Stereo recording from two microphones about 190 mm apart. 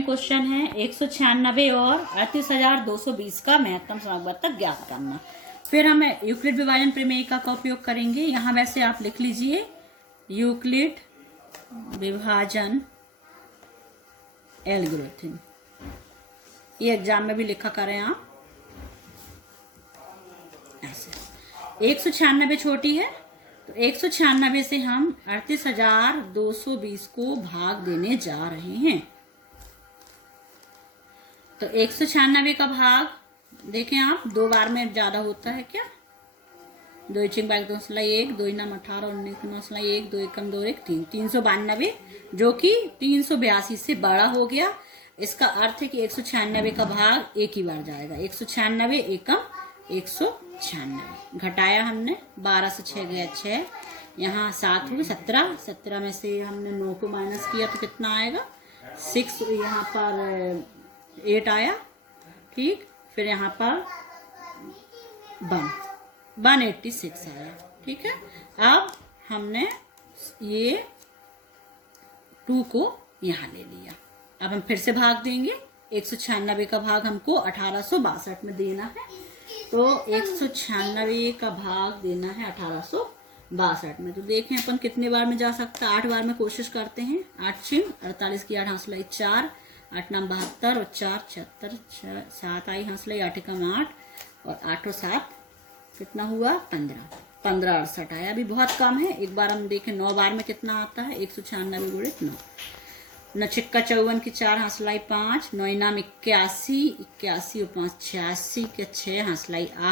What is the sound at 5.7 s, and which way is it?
A woman's voice, 60° right (ahead or behind).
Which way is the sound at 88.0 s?
60° right (ahead or behind).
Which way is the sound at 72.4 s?
60° right (ahead or behind).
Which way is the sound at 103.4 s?
55° right (ahead or behind).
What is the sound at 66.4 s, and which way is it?
A woman's voice, 60° right (ahead or behind).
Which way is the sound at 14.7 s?
60° right (ahead or behind).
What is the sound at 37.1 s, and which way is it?
A woman's voice, 60° right (ahead or behind).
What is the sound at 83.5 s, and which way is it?
A woman's voice, 65° right (ahead or behind).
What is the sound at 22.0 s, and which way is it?
A woman's voice, 60° right (ahead or behind).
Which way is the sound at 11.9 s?
55° right (ahead or behind).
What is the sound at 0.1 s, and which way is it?
Speech, 30° right (ahead or behind).